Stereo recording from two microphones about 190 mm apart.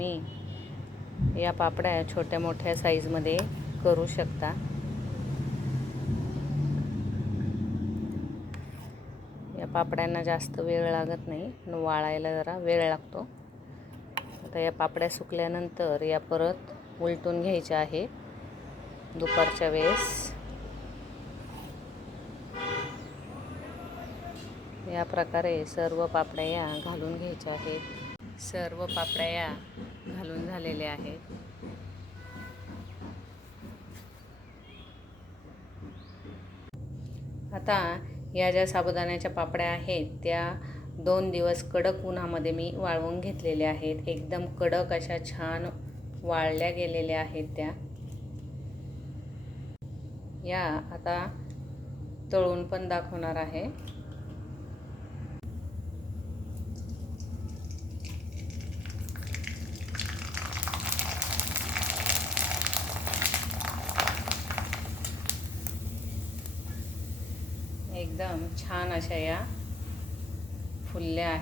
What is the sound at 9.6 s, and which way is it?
A woman's voice, 10° left (ahead or behind).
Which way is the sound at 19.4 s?
5° left (ahead or behind).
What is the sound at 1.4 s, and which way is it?
A woman's voice, 10° left (ahead or behind).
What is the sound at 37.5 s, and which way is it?
Speech, 5° left (ahead or behind).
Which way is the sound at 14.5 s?
10° left (ahead or behind).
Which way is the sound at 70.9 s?
5° left (ahead or behind).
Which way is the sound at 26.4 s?
15° left (ahead or behind).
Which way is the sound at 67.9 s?
Centre (ahead or behind).